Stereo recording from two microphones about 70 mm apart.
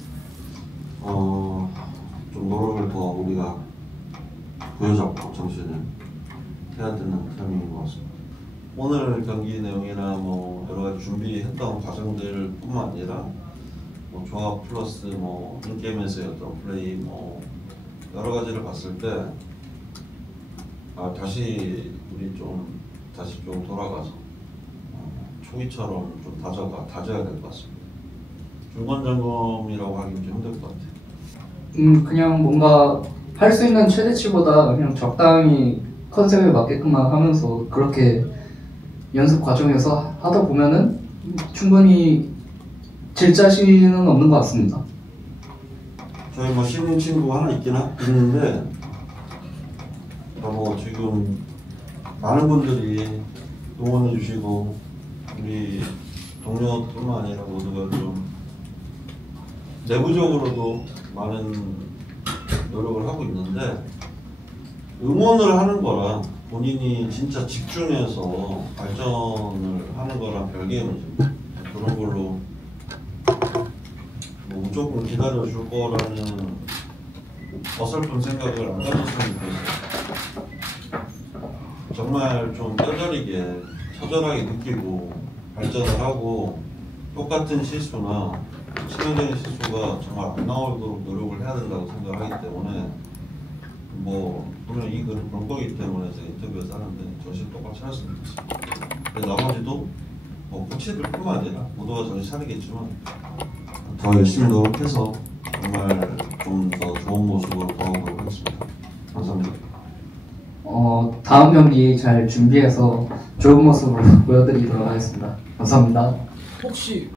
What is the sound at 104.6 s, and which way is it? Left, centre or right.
Computer keyboard, left.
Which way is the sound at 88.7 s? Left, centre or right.
Left.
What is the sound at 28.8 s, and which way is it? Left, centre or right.
Mantra, centre.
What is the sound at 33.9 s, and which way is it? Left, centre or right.
Speech, centre.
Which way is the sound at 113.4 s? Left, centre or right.
Centre.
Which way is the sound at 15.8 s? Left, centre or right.
Centre.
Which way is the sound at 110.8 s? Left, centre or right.
Centre.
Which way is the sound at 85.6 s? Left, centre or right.
Centre.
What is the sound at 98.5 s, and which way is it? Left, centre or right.
Speech, left.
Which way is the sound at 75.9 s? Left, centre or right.
Centre.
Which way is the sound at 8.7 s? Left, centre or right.
Centre.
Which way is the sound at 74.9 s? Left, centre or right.
Centre.